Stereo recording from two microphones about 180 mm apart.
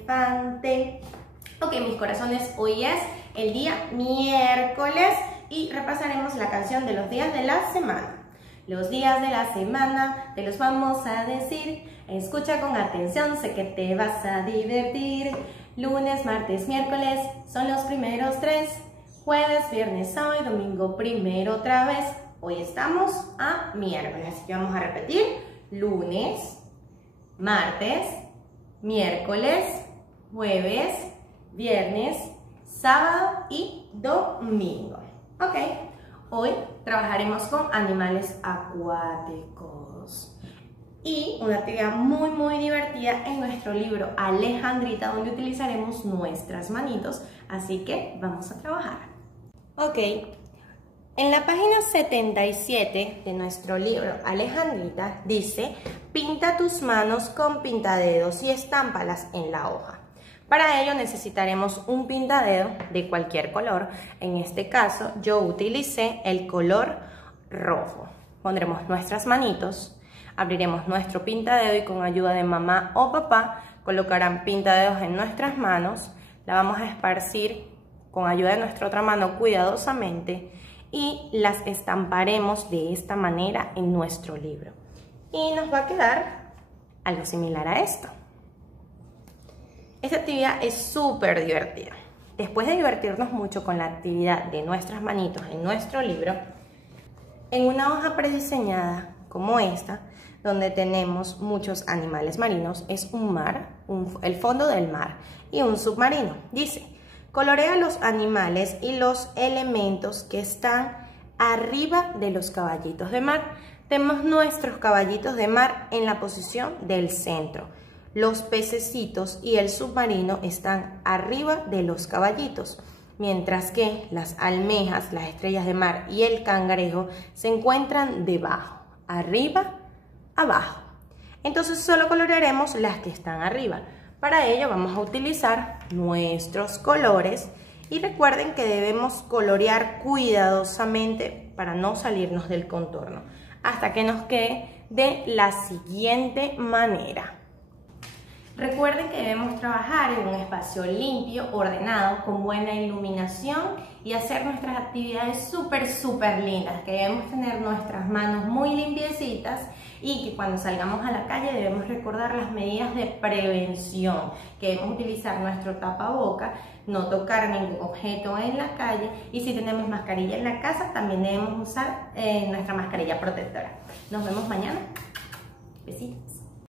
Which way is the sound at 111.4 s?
15° left (ahead or behind).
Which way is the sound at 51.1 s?
40° left (ahead or behind).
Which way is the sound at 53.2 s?
20° left (ahead or behind).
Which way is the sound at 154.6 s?
5° left (ahead or behind).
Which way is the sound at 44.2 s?
5° left (ahead or behind).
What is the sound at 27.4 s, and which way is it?
A woman's voice, 5° left (ahead or behind).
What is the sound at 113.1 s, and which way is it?
A woman's voice, centre (ahead or behind).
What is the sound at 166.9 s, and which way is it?
A woman's voice, 5° left (ahead or behind).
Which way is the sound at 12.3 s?
5° left (ahead or behind).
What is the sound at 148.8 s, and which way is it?
A woman's voice, 5° left (ahead or behind).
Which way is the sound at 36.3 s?
5° left (ahead or behind).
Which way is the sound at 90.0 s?
Centre (ahead or behind).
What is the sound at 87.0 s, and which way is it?
A woman's voice, 10° left (ahead or behind).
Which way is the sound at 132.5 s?
15° left (ahead or behind).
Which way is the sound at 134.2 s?
10° right (ahead or behind).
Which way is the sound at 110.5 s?
20° left (ahead or behind).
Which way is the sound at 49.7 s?
35° left (ahead or behind).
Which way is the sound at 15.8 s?
5° left (ahead or behind).